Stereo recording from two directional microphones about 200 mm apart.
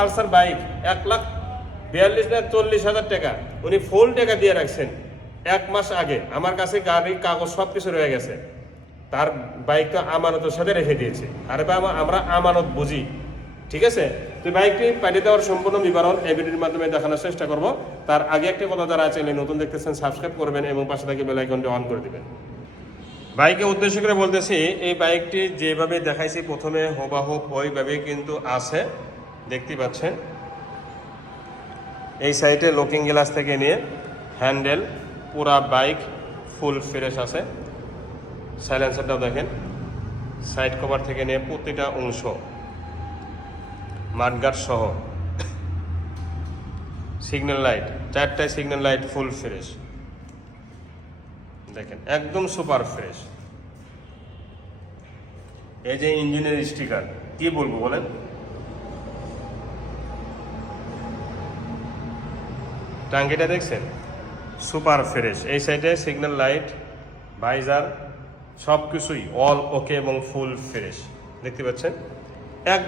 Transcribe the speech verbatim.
Pulsar bike এক লাখ বিয়াল্লিশ হাজার চল্লিশ হাজার টাকা উনি ফুল টাকা দিয়ে রাখছেন এক মাস আগে। আমার কাছে গাড়ির কাগজ সব কিছু রয়ে গেছে, তার বাইকটা আমানতের সাথে রেখে দিয়েছে। আরে ভাই আমরা আমানত বুঝি, ঠিক আছে। তো বাইকটি পাঠিয়ে দেওয়ার সম্পূর্ণ বিবরণ এই ভিডিওর মাধ্যমে দেখানোর চেষ্টা করব। তার আগে একটা কথা, যারা চ্যানেল নতুন দেখতেছেন সাবস্ক্রাইব করবেন এবং পাশে থাকা বেল আইকনটি অন করে দিবেন। বাইকে উদ্দেশ্য করে বলতেছি, এই বাইকটি যেভাবে দেখাইছি প্রথমে হুবহু ওইভাবে কিন্তু আছে, দেখতে পাচ্ছেন। এই সাইডে লুকিং গ্লাস থেকে নিয়ে হ্যান্ডেল পুরা বাইক ফুল ফ্রেশ আছে। সাইলেন্সারটাও দেখেন, সাইড কভার থেকে নিয়ে প্রতিটা অংশ মাঠগার্ড সহ। সিগন্যাল লাইট, চারটায় সিগন্যাল লাইট ফুল ফ্রেশ দেখেন, একদম সুপার ফ্রেশ। এই যে ইঞ্জিনের স্টিকার, কি বলবো বলেন, টাঙ্কিটা দেখছেন সুপার ফ্রেশ। এই সাইডে সিগন্যাল লাইট, ভাইজার সব কিছুই অল ওকে এবং ফুল ফ্রেশ দেখতে পাচ্ছেন। এক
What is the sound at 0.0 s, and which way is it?
A man's voice, 5° left (ahead or behind).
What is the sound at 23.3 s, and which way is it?
A man's voice, 5° left (ahead or behind).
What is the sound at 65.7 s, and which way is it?
A man's voice, centre (ahead or behind).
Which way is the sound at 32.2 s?
15° left (ahead or behind).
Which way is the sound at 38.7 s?
5° left (ahead or behind).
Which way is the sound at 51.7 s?
Centre (ahead or behind).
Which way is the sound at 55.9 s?
10° right (ahead or behind).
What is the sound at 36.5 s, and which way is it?
A man's voice, 10° left (ahead or behind).